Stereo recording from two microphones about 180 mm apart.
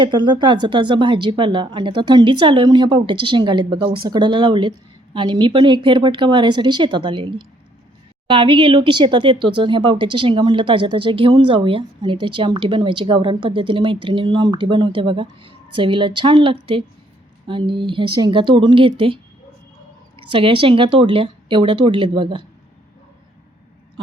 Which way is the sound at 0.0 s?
25° right (ahead or behind).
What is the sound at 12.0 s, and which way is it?
Speech, 25° right (ahead or behind).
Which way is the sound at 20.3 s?
30° right (ahead or behind).